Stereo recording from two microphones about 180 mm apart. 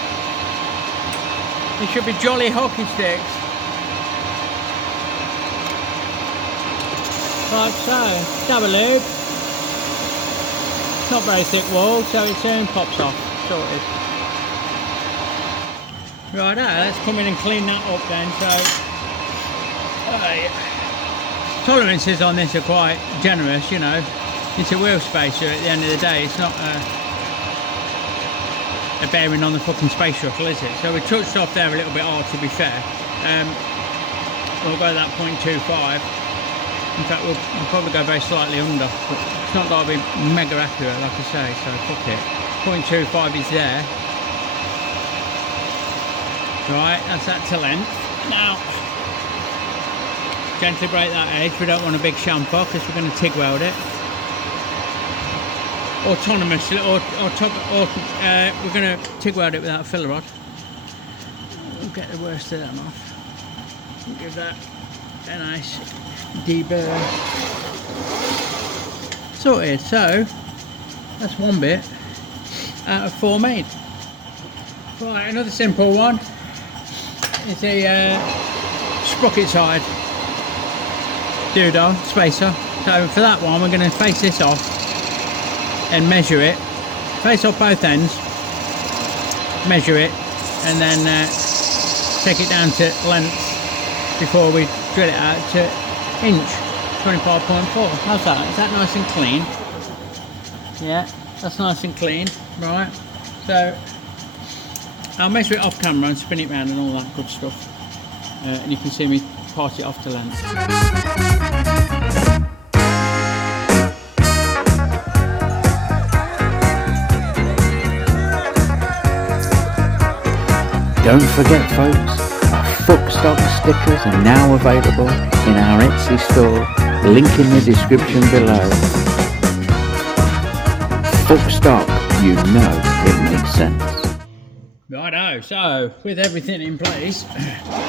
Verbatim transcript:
These should be jolly hockey sticks. Like so. Double lube. Not very thick wall, so it soon pops off. Sorted. Right, let's come in and clean that up then. So, uh, yeah. Tolerances on this are quite generous, you know. It's a wheel spacer at the end of the day. It's not a, a bearing on the fucking space shuttle, is it? So we touched off there a little bit hard, to be fair. Um, we'll go that point two five. In fact, we'll, we'll probably go very slightly under. But it's not got to be mega accurate, like I say. So fuck it. point two five is there. Right, that's that to length. Now, gently break that edge. We don't want a big chamfer because we're going to TIG weld it. Autonomous, or, or, or uh, we're going to TIG weld it without a filler rod. We'll get the worst of them off. We'll give that a nice deburr. Sorted. So that's one bit out of four made. Right, another simple one. It's a uh, sprocket side doodah spacer. So for that one, we're going to face this off and measure it. Face off both ends, measure it, and then uh, take it down to length before we drill it out to inch. twenty-five point four. How's that? Is that nice and clean? Yeah, that's nice and clean. Right. So I'll measure it off camera and spin it round and all that good stuff, uh, and you can see me part it off to length. Don't forget folks, our Fuckstock stickers are now available in our Etsy store, link in the description below. Fuckstock, you know it makes sense. Righto, so with everything in place,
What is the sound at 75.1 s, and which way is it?
Speech, 65° left (ahead or behind).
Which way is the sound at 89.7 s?
60° left (ahead or behind).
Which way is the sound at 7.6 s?
35° left (ahead or behind).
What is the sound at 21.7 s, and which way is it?
Speech, 75° left (ahead or behind).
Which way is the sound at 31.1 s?
60° left (ahead or behind).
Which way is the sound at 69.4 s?
60° left (ahead or behind).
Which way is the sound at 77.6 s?
60° left (ahead or behind).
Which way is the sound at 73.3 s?
45° left (ahead or behind).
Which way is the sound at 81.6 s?
65° left (ahead or behind).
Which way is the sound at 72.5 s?
60° left (ahead or behind).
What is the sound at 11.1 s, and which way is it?
Speech, 30° left (ahead or behind).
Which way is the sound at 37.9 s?
75° left (ahead or behind).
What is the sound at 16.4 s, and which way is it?
Speech, 65° left (ahead or behind).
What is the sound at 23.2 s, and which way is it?
Speech, 65° left (ahead or behind).